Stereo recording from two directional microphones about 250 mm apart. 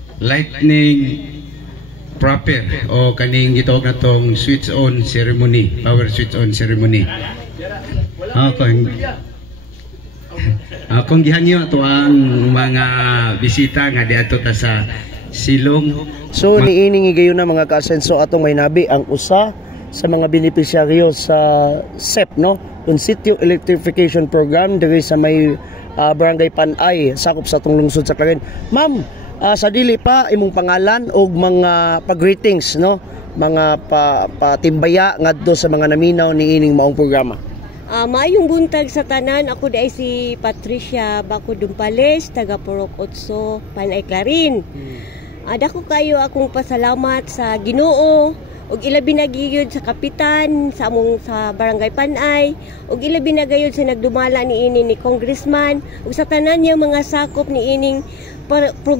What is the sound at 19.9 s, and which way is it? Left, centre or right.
Speech, left.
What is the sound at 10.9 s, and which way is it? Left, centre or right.
A man's voice, left.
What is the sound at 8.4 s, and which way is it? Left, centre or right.
A man's voice, left.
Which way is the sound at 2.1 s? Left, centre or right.
Left.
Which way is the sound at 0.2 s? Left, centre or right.
Left.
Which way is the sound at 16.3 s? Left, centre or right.
Left.